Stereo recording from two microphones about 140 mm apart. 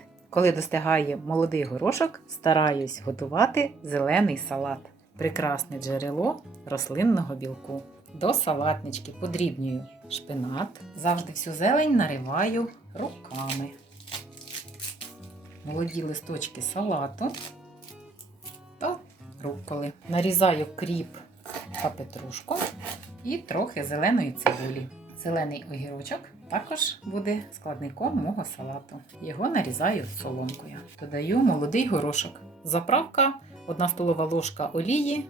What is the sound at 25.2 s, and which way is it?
A woman's voice, 90° left.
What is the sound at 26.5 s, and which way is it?
Speech, 75° left (ahead or behind).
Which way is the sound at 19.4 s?
55° left (ahead or behind).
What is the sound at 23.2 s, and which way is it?
Speech, 80° left.